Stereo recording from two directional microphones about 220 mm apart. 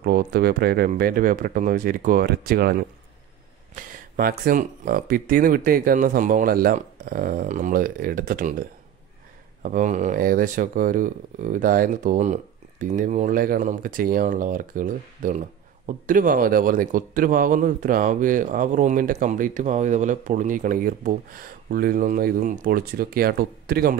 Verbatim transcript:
Cloth paper ഒരു എംബൈൻഡ് paper ഇട്ടൊന്ന് ശരിക്കും ഉരച്ച് കളഞ്ഞു. മാക്സിമം ഭിത്തിയിൽ നിന്ന് വിട്ട് നിൽക്കുന്ന സംഭവങ്ങളെല്ലാം നമ്മൾ എടുത്തിട്ടുണ്ട്. അപ്പം ഏകദേശമൊക്കെ ഒരു ഇതായെന്ന് തോന്നുന്നു. പിന്നെ മുകളിലേക്കാണ് നമുക്ക് ചെയ്യാനുള്ള വർക്കുകൾ. ഇതുണ്ട് ഒത്തിരി ഭാഗം ഇതേപോലെ നിൽക്കും. ഒത്തിരി ഭാഗമൊന്നും ഒത്തിരി ആ ആ റൂമിൻ്റെ കംപ്ലീറ്റ് ഭാഗം ഇതേപോലെ പൊളിഞ്ഞിരിക്കണം. ഈർപ്പവും ഉള്ളിൽ നിന്ന് ഇതും പൊളിച്ചിലൊക്കെ ആയിട്ട് ഒത്തിരി കംപ്ലീറ്റ്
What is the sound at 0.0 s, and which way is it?
Speech, 45° right (ahead or behind).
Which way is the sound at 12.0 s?
35° right (ahead or behind).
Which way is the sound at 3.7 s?
40° right (ahead or behind).